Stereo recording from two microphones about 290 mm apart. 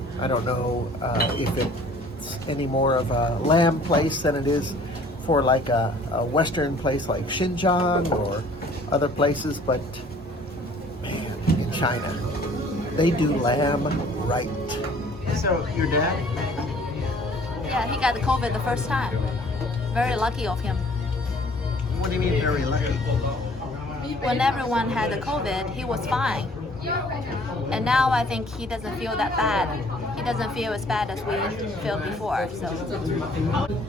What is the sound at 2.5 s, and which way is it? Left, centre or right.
Speech, centre.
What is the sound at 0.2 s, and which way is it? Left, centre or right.
Speech, centre.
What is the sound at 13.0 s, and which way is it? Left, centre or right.
Speech, centre.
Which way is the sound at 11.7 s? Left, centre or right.
Centre.